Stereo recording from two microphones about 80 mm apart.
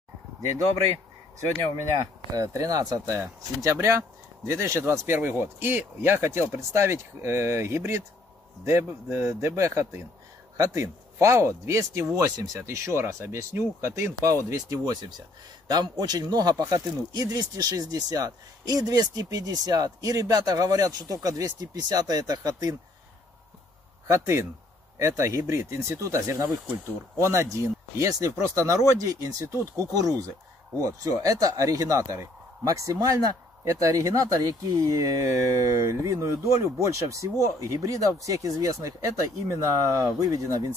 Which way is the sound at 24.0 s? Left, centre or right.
Right.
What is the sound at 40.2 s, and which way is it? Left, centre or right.
Speech, right.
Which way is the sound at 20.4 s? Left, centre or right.
Right.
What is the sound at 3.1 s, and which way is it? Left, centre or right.
Speech, right.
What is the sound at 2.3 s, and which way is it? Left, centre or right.
Speech, right.